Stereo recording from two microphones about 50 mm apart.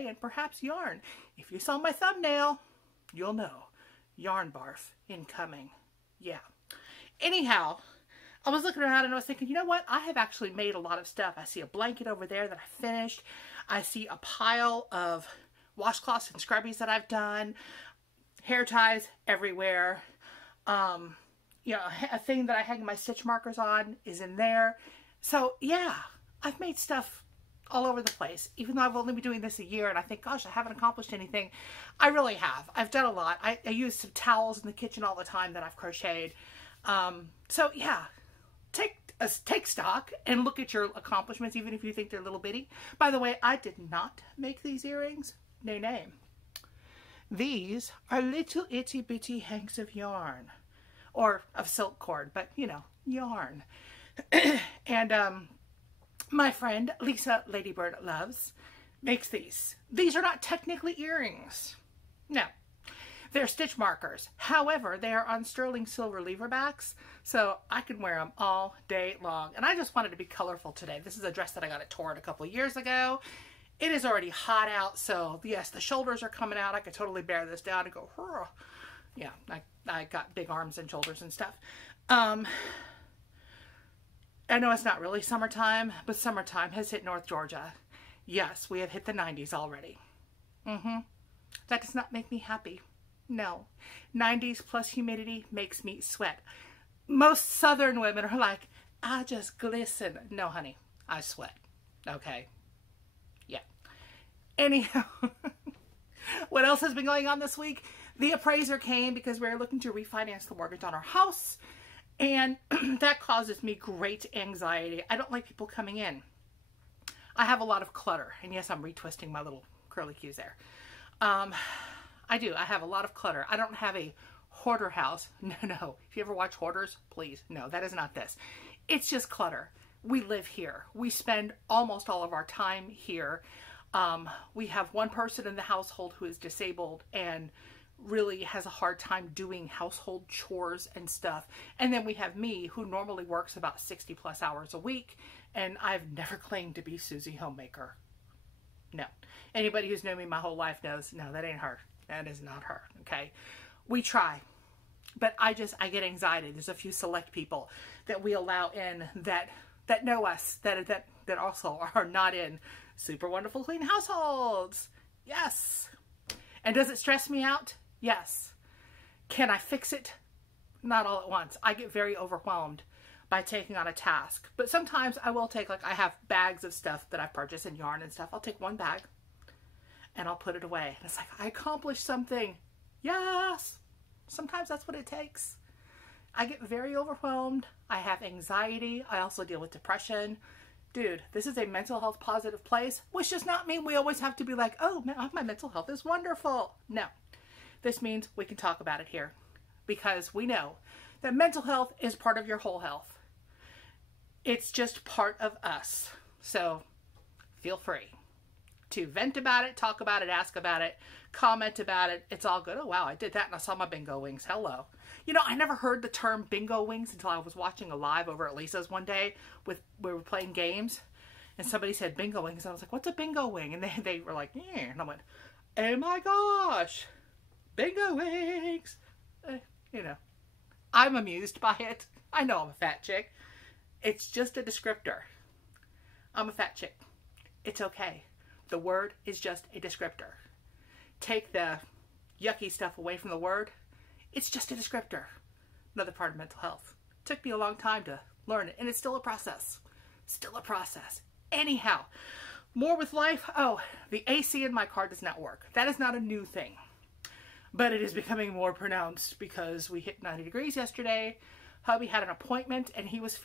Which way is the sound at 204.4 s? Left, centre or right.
Left.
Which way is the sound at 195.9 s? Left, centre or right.
Left.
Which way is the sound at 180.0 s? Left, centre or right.
Left.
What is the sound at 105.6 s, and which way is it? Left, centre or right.
A woman's voice, left.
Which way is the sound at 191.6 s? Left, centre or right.
Left.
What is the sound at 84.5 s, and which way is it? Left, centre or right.
A woman's voice, left.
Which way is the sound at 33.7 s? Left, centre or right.
Left.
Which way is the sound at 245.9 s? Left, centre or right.
Left.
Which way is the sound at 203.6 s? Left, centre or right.
Left.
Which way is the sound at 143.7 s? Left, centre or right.
Left.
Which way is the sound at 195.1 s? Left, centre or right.
Left.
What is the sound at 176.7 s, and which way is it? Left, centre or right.
Speech, left.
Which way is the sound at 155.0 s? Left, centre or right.
Left.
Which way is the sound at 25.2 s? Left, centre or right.
Left.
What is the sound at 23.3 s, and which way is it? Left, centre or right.
Speech, left.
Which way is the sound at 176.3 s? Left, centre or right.
Left.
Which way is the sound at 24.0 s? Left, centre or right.
Left.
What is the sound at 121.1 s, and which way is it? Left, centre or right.
Speech, centre.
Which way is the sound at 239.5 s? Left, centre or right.
Left.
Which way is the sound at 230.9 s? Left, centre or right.
Centre.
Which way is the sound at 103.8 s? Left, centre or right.
Left.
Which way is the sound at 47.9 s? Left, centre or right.
Centre.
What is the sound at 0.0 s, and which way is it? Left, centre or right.
Speech, left.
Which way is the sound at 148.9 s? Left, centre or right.
Left.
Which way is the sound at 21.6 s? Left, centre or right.
Centre.